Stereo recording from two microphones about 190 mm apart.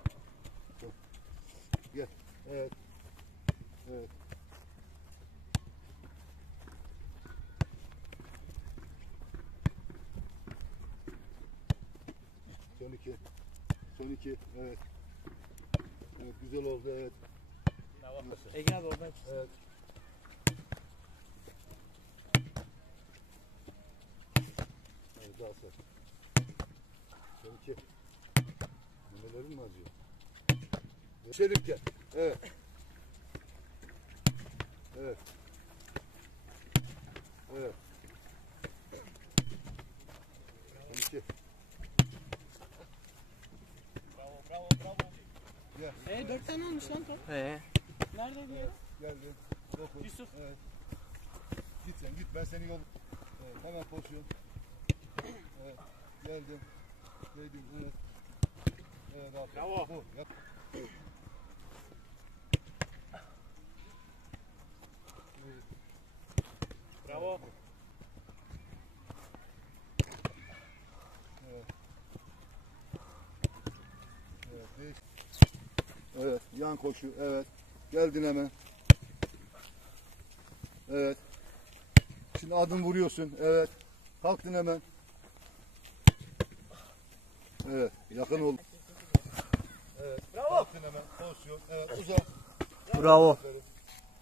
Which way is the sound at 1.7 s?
10° right (ahead or behind).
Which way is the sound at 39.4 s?
25° right (ahead or behind).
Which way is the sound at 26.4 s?
10° left (ahead or behind).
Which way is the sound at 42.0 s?
25° right (ahead or behind).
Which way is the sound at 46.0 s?
55° left (ahead or behind).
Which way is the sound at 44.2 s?
40° right (ahead or behind).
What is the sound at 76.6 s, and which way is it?
Speech, 45° right (ahead or behind).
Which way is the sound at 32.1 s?
60° right (ahead or behind).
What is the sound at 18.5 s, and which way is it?
Speech, 45° left (ahead or behind).